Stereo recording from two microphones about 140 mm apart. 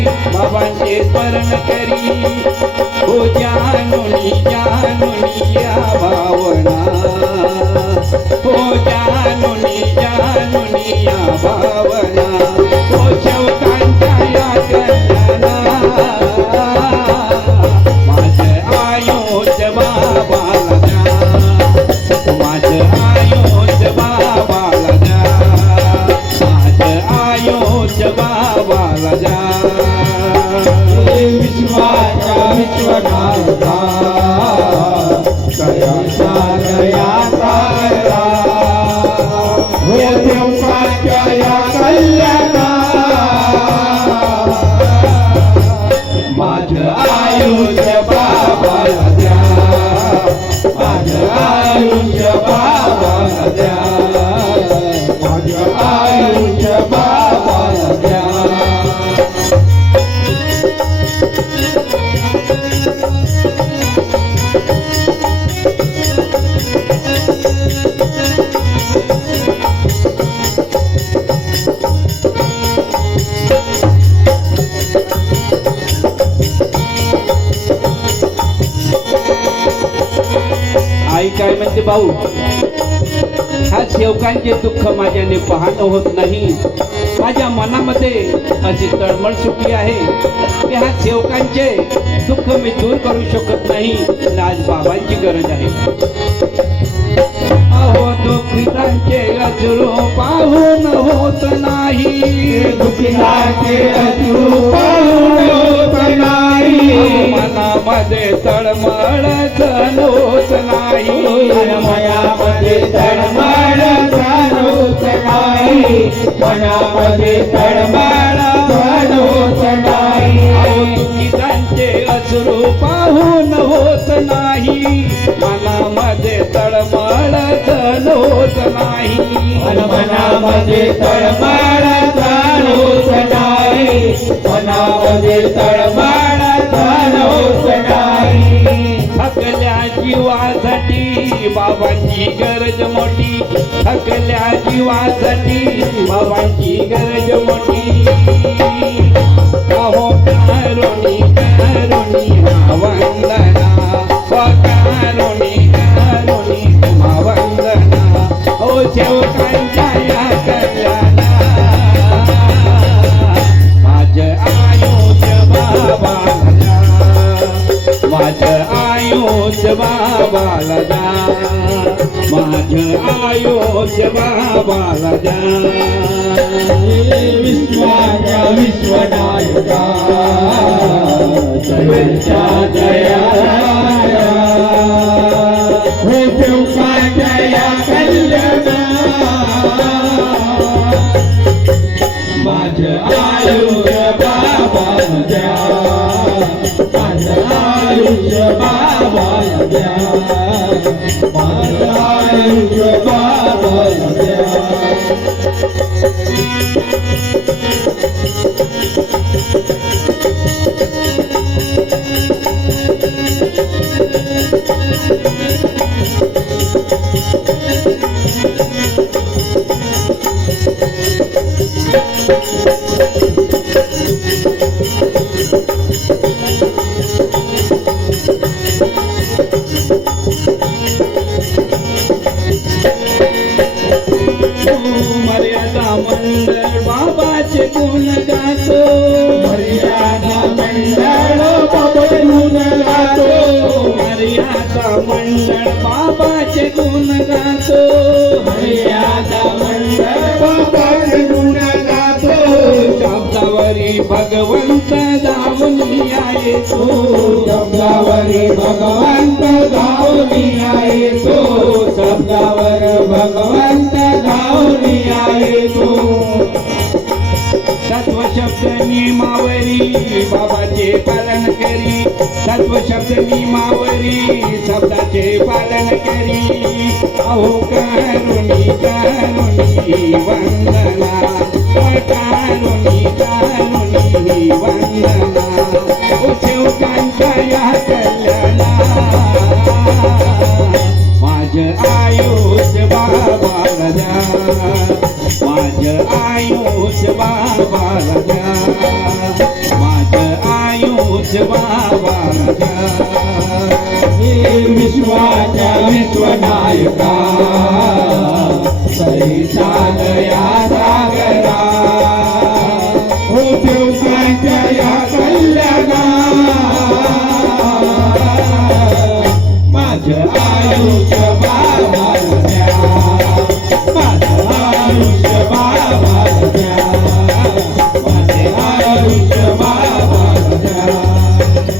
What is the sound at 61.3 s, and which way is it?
Music, 55° right (ahead or behind).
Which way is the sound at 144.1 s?
55° right (ahead or behind).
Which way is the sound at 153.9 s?
50° right (ahead or behind).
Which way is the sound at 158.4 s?
50° right (ahead or behind).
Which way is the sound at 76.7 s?
50° right (ahead or behind).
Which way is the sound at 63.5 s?
50° right (ahead or behind).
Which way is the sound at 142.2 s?
50° right (ahead or behind).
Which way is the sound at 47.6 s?
55° right (ahead or behind).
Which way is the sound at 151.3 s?
50° right (ahead or behind).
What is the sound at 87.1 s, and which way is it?
Music, 50° right (ahead or behind).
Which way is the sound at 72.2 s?
50° right (ahead or behind).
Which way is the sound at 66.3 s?
55° right (ahead or behind).